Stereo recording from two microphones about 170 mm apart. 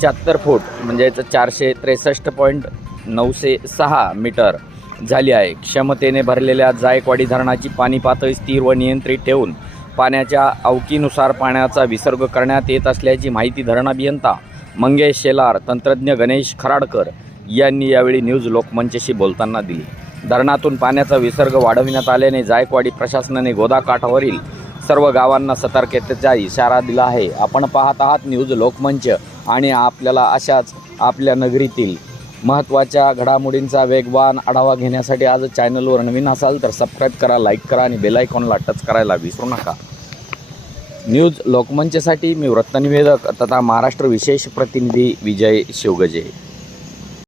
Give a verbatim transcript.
शहात्तर फूट म्हणजेच चारशे त्रेसष्ट पॉईंट नऊशे सहा मीटर झाली आहे. क्षमतेने भरलेल्या जायकवाडी धरणाची पाणी पातळी स्थिर व नियंत्रित ठेवून पाण्याच्या अवकीनुसार पाण्याचा विसर्ग करण्यात येत असल्याची माहिती धरण अभियंता मंगेश शेलार, तंत्रज्ञ गणेश खराडकर यांनी यावेळी न्यूज लोकमंचशी बोलताना दिली. धरणातून पाण्याचा विसर्ग वाढविण्यात आल्याने जायकवाडी प्रशासनाने गोदाकाठावरील सर्व गावांना सतर्कतेचा इशारा दिला आहे. आपण पाहत आहात न्यूज लोकमंच आणि आपल्याला अशाच आपल्या नगरीतील महत्त्वाच्या घडामोडींचा वेगवान आढावा घेण्यासाठी आज चॅनलवर नवीन असाल तर सबस्क्राईब करा, लाईक करा आणि बेल आयकॉनला टच करायला विसरू नका. न्यूज लोकमंचसाठी मी वृत्तनिवेदक तथा महाराष्ट्र विशेष प्रतिनिधी विजय शिवगजे.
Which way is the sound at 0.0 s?
5° right (ahead or behind).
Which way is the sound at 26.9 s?
25° left (ahead or behind).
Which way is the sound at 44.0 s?
15° left (ahead or behind).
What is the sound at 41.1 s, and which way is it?
Speech, 30° left (ahead or behind).